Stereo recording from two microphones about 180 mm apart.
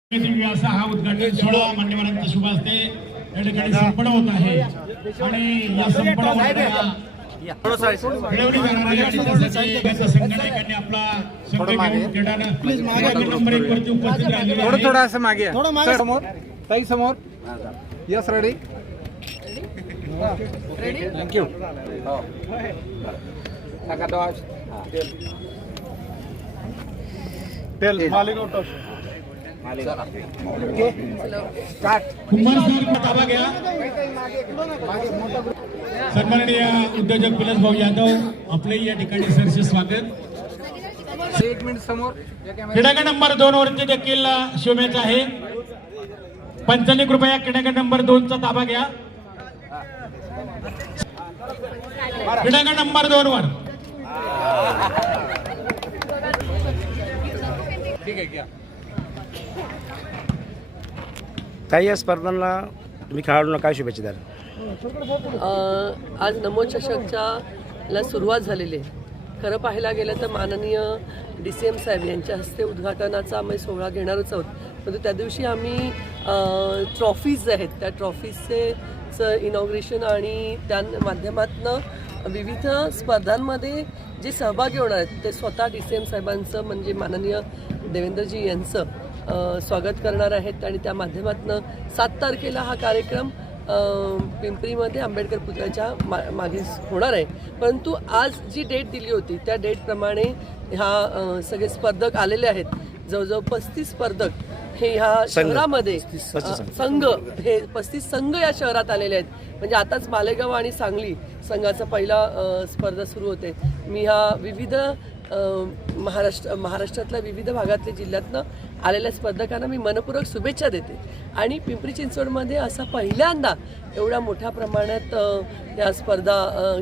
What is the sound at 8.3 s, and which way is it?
A man's voice, 80° right.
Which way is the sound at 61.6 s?
5° right (ahead or behind).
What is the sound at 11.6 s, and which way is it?
A man's voice, 20° right (ahead or behind).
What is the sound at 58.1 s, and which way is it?
Speech, 40° left (ahead or behind).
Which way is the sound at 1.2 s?
45° right (ahead or behind).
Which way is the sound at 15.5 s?
45° right (ahead or behind).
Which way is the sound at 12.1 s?
70° right (ahead or behind).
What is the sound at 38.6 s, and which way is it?
A man's voice, 50° right (ahead or behind).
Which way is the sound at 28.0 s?
20° right (ahead or behind).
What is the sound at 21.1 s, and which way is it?
Speech, 35° right (ahead or behind).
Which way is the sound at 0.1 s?
40° right (ahead or behind).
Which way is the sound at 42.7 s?
5° left (ahead or behind).